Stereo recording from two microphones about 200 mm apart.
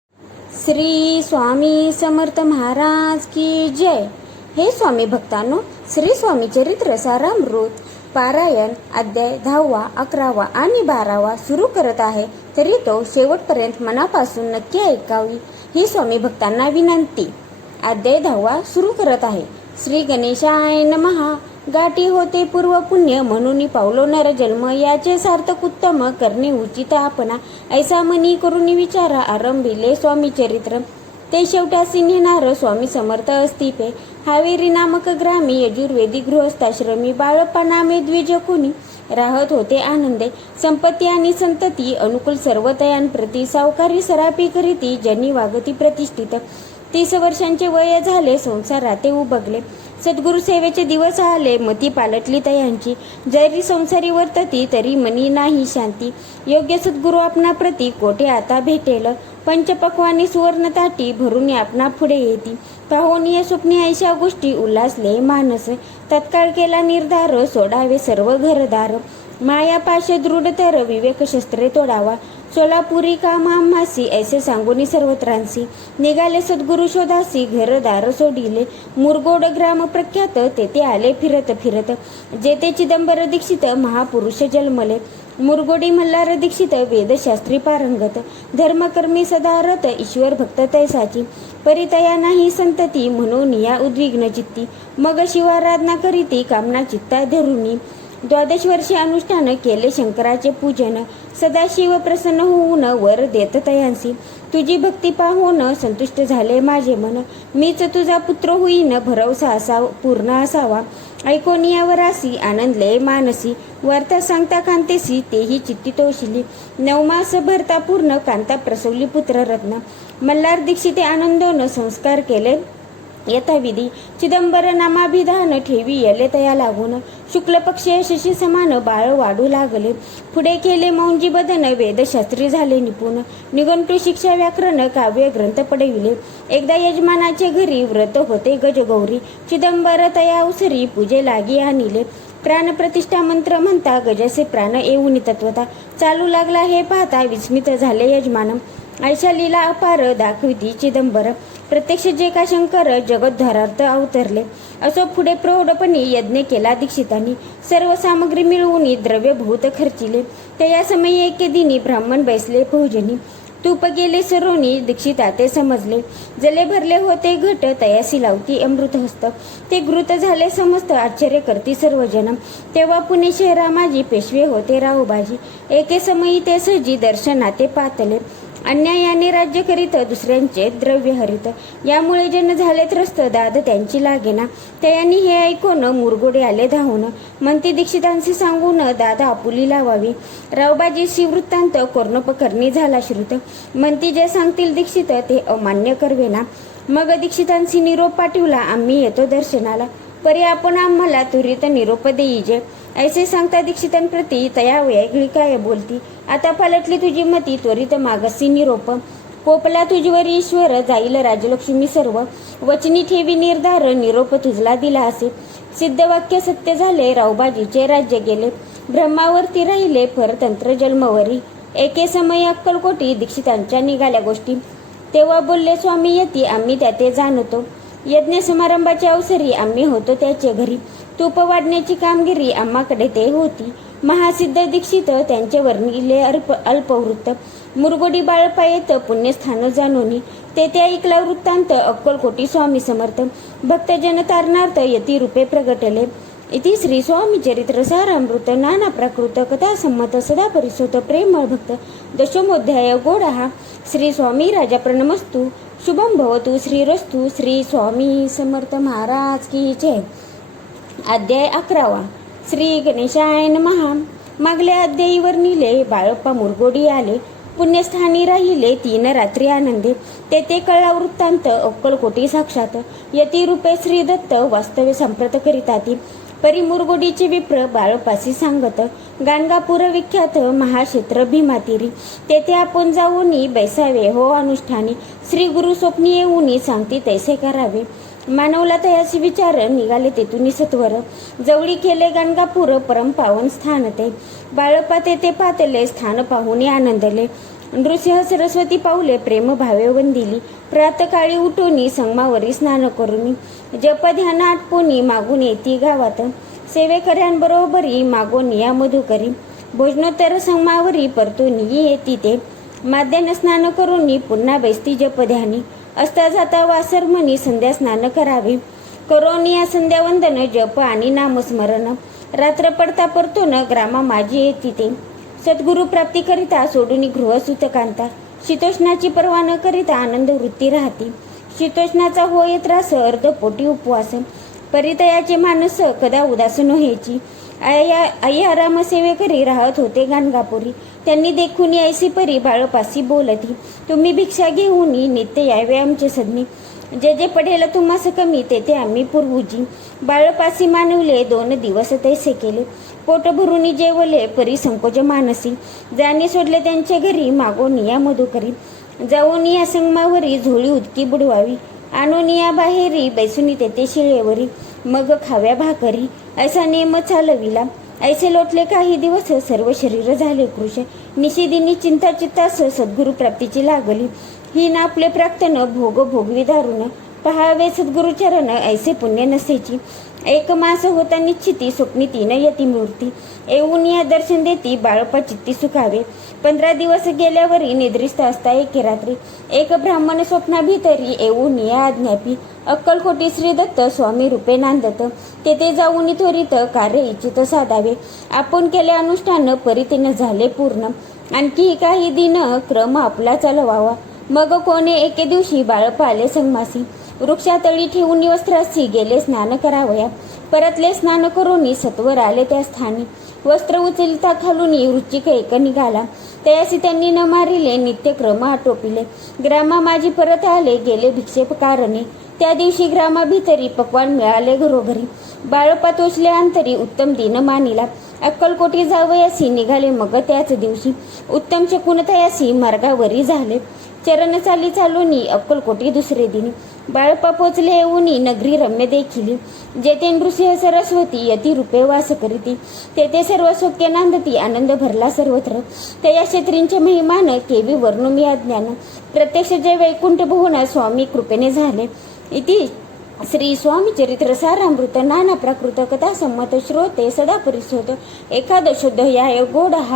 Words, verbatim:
श्री स्वामी समर्थ महाराज की जय. हे स्वामी भक्तांनो, श्री स्वामी चरित्र सारामृत पारायण अध्याय दहावा, अकरावा आणि बारावा सुरू करत आहे, तरी तो शेवटपर्यंत मनापासून नक्की ऐकावी ही स्वामी भक्तांना विनंती. अध्याय दहावा सुरू करत आहे. श्री गणेशाय नमः. गाठी होते पूर्व पुण्य म्हणून पावलो नर जन्म, याचे सार्थक उत्तम करणे उचित आपणा. ऐसा मनी करून विचारा आरंभिले स्वामी चरित्र. ते शेवटासी नेणार स्वामी समर्थ अस्तिपे. हावेरी नामक ग्रामी यजुर्वेदी गृहस्थाश्रमी बाळप्पानामे द्विज कोणी राहत होते आनंदे. संपत्ती आणि संतती अनुकूल सर्व तयांप्रती सावकारी सरापी करीती जनी वागती प्रतिष्ठित. तीस वर्षांचे वय झाले, संसाराते उबगले. सद्गुरु सेवेचे दिवस आले, मती पालटली तयांची. जरी संसारी वर्तती तरी मनी नाही शांती. योग्य सद्गुरु आपणा प्रती कोठे आता भेटेल. पंचपक्वानी सुवर्ण ताटी भरून आपणा पुढे येती. पाहोनीय स्वप्ने ऐशा गोष्टी उल्हासले मानस. तत्काळ केला निर्धार सोडावे सर्व घरदार. माया पाश दृढतर विवेक शस्त्रे तोडावा. सोलापुरी कामा आम्हासी ऐसे सांगूनी सर्वत्रांसी. निघाले सद्गुरु शोधासी घरदार सोडिले. मुरगोड ग्राम प्रख्यात तेथे आले फिरत फिरत. जेथे चिदंबर दीक्षित महापुरुष जन्मले. मुरगोडी मल्हार दीक्षित वेदशास्त्री पारंगत. धर्मकर्मी सदारत ईश्वर भक्त तैसाची. परितया नाही संतती म्हणून या उद्विग्न चित्ती. मग शिवाराधना करीती कामना चित्ता धरुणी. द्वादश वर्षे अनुष्ठान केले शंकराचे पूजन. सदाशिव प्रसन्न होऊन वर देत तयांसी. तुझी भक्ती पाहून संतुष्ट झाले माझे मन. मीच तुझा पुत्र होईन भरवसा असा पूर्ण असावा. ऐकून यावरासी आनंदले मानसी. वार्ता सांगता कांतेसी तेही चित्ती तोशिली. नवमास भरता पूर्ण कांता प्रसवली पुत्र रत्न. मल्हार दीक्षिते आनंदोन संस्कार केले यथाविधी. चिदंबर नामाभिधान ठेवी येले तया लागून. शुक्ल पक्ष यशस्वी समान बाळ वाढू लागले. पुढे केले मौंजी बदन वेदशास्त्री झाले निपुण. निघंटू शिक्षा व्याकरण काव्य ग्रंथ पडविले. एकदा यजमानाचे घरी व्रत होते गजगौरी. चिदंबर तया उसरी पूजे लागी आणले. प्राण प्रतिष्ठा मंत्र म्हणता गजाचे प्राण येऊन तत्वता. चालू लागला हे पाहता विस्मित झाले यजमान. ऐशा लीला अपार दाखविती चिदंबर. प्रत्यक्ष जे का शंकर जगद्धारार्थ अवतरले. असो पुढे प्रौढपणी यज्ञ केला दीक्षितांनी. सर्व सामग्री मिळवून द्रव्य बहुत खर्चिले. त्या समयी एके दिनी ब्राह्मण बैसले भोजनी. तूप गेले सरोनी दीक्षिता ते समजले. जले भरले होते घट तयासी लावती अमृत हस्त. ते घृत झाले समस्त आश्चर्य करती सर्वजन. तेव्हा पुणे शहरा माझी पेशवे होते रावबाजी. एके समयी ते सहजी दर्शनाते पातले. अन्यायाने राज्य करीत दुसऱ्यांचे द्रव्य हरित. यामुळे जन झाले त्रस्त दाद त्यांची लागेना. त्यांनी हे ऐकून मुरगोडे आले धावून. म्हणती दीक्षितांशी सांगून दादा आपुली लावावी. रावबाजी शिववृत्तांत कोर्णोपकर्णी झाला श्रुत. म्हणती जे सांगतील दीक्षित ते अमान्य करवेना. मग दीक्षितांशी निरोप पाठवला आम्ही येतो दर्शनाला. परी आपण आम्हाला त्वरित निरोप देईजे. ऐसे सांगता दीक्षितांप्रती तया वेगळी काय बोलती. आता पालटली तुझी मती त्वरित मागसी निरोप. कोपला तुझीवर ईश्वर जाईल राजलक्ष्मी सर्व. वचनी ठेवी निर्धार निरोप तुझला दिला असे. सिद्धवाक्य सत्य झाले रावबाजीचे राज्य गेले. ब्रह्मावरती राहिले परतंत्र जन्मवरी. एके समय अक्कलकोटी दीक्षितांच्या निघाल्या गोष्टी. तेव्हा बोलले स्वामी यती आम्ही त्याते जाणतो. यज्ञ समारंभाच्या अवसरी आम्ही होतो त्याचे घरी. तूप वाढण्याची कामगिरी आम्हाकडे ते होती. महासिद्ध दीक्षित त्यांचे वर्णिले अल्प अल्पवृत्त मुरगोडी बाळप्पा येत पुण्यस्थान जाणोनी तेथे ऐकला वृत्तांत अक्कलकोटी स्वामी समर्थ भक्तजन तारणार्थ यती रूपे प्रगटले. इति श्री स्वामी चरित्र सारामृत नाना प्राकृत कथा संमत सदा परिसोत प्रेमळ भक्त दशमोध्याय गोडहा. श्री स्वामी राजा प्रणमस्तु. शुभम भवतु श्रीरस्तु. श्री स्वामी समर्थ महाराज की जय. अध्याय अकरावा. श्री गणेशाय नमः. मागल्या अध्यायी वर्णिले बाळप्पा मुरगोडी आले. पुण्यस्थानी राहिले तीन रात्री आनंदे. तेथे कळला वृत्तांत अक्कलकोटी साक्षात यती रूपे श्री दत्त वास्तव्य संप्रत करिताती. परी मुरगोडीचे विप्र बाळप्पासी सांगत गाणगापूर विख्यात महाक्षेत्र भीमातीरी तेथे आपण जाऊनी बैसावे हो अनुष्ठानी. श्री गुरु स्वप्नी येऊनी सांगती तैसे करावे. मानवला तयाची विचार निघाले तेथून सत्वर जवळी केले गाणगापूर परम पावन स्थान ते. बाळप्पा तेथे पातले स्थान पाहुणे आनंदले. नृसिंह सरस्वती पाऊले प्रेम भावे वंदिली. प्रातकाळी उठोनी संगमावरी स्नान करुनी जप ध्यान आटपोनी मागून येती गावात. सेवेकऱ्यांबरोबरी मागोन या मधुकरी भोजनोत्तर संगमावरी परतोनी येती ते. माध्यान स्नान करुनी पुन्हा बैसती जप ध्यानी. असता जाता वासरमणी संध्या स्नान करावे. करोनिया संध्या वंदन जप आणि नामस्मरण. रात्र पडता परतोन ग्रामा माझी येती ते. सद्गुरु प्राप्ती करिता सोडून गृह सुतकांता. शीतोष्णाची पर्वा न करिता आनंद वृत्ती राहती. शीतोष्णाचा होय त्रास अर्ध पोटी उपवास. परितयाचे मानस कदा उदास नव्हेची. आया आया राम सेवेकरी राहत होते गाणगापुरी. त्यांनी देखून ऐसी परी बाळपासी बोलती. तुम्ही भिक्षा घेऊन नित्य यावे आमचे सदनी. जे जे पडेल तुम्हास कमी तेथे आम्ही पूर्वजी. बाळपासी मानवले दोन दिवस तैसे केले. पोट भरून जेवले परी संकोच मानसी. जाणी सोडले त्यांच्या घरी मागोनिया मधुकरी. जाऊनिया संगमावरी झोळी उदकी बुडवावी. आणोनिया बाहेरी बैसुनी तेथे शिळेवरी. मग खाव्या भाकरी ऐसा नेम चालविला. ऐसे लोटले काही दिवस सर्व शरीर झाले कृश. निशिदिनी चिंता चित्तास सद्गुरु प्राप्तीची लागली. ही ना आपले प्राक्तन भोग भोगवी दारुण. पहावे सद्गुरुचरण ऐसे पुण्य नसेची. एक मास होता निश्चिती स्वप्नी तीन यती मूर्ती. येऊन या दर्शन देती बाळप्पा चित्ती सुखावे. पंधरा दिवस गेल्यावरी निद्रिस्त असता एके रात्री एक ब्राह्मण स्वप्ना भीतरी येऊन या आज्ञापी. अक्कलकोटी श्री दत्त स्वामी रूपे नांदत. तेथे जाऊन त्वरित कार्य इच्छित साधावे. आपण केले अनुष्ठान परितीन झाले पूर्ण. आणखी काही दिन क्रम आपला चालवावा. मग कोणे एके दिवशी बाळप्पा आले संगमासी. वृक्षातळी ठेवून वस्त्रासी गेले स्नान करावया. परतले स्नान करून सत्वर आले त्या स्थानी. वस्त्र उचलता खालून वृश्चिक एक निघाला. तयासी त्यांनी न मारिले नित्यक्रम आटोपिले. ग्रामा माझी परत आले गेले भिक्षेप कारणे. त्या दिवशी ग्रामा भीतरी पक्वान मिळाले घरोघरी. बाळप्पा तोचले अंतरी उत्तम दिन मानिला. अक्कलकोटी जावयासी निघाले मग त्याच दिवशी. उत्तम शकून तयासी मार्गावरी झाले. चरण चाली चालूनी अक्कलकोटी दुसरे दिनी. बाळप्पा पोचले येऊनी नगरी रम्य देखिली. जेथे नृसिंह सरस्वती यती रूपे वास करीती. तेथे सर्व सौख्य नांदती आनंद भरला सर्वत्र. त्या क्षेत्रींचे महिमान केवी वर्णुमी अज्ञान. प्रत्यक्ष जे वैकुंठ भुवना स्वामी कृपेने झाले. इति श्री स्वामी चरित्र सारामृत नाना प्राकृत कथा संमत श्रोते सदा परिसोत एकादशोध्याय गोडहा.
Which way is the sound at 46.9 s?
30° left (ahead or behind).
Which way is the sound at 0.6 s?
20° left (ahead or behind).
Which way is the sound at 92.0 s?
35° left (ahead or behind).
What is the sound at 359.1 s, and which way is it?
A woman's voice, 35° left (ahead or behind).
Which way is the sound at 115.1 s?
35° left (ahead or behind).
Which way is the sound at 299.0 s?
35° left (ahead or behind).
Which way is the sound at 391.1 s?
25° left (ahead or behind).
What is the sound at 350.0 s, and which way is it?
A woman's voice, 35° left (ahead or behind).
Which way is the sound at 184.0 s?
40° left (ahead or behind).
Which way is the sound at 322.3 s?
35° left (ahead or behind).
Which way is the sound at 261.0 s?
30° left (ahead or behind).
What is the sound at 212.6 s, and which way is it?
A woman's voice, 30° left (ahead or behind).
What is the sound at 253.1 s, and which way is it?
A woman's voice, 35° left (ahead or behind).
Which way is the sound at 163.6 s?
40° left (ahead or behind).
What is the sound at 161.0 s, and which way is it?
A woman's voice, 40° left (ahead or behind).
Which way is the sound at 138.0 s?
35° left (ahead or behind).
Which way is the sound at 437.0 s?
30° left (ahead or behind).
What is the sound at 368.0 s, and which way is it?
A woman's voice, 35° left (ahead or behind).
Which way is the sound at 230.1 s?
30° left (ahead or behind).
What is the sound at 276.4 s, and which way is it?
A woman's voice, 35° left (ahead or behind).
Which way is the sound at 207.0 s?
35° left (ahead or behind).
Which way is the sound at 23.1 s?
25° left (ahead or behind).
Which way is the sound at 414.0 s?
25° left (ahead or behind).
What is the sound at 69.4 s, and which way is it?
A woman's voice, 35° left (ahead or behind).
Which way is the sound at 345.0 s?
35° left (ahead or behind).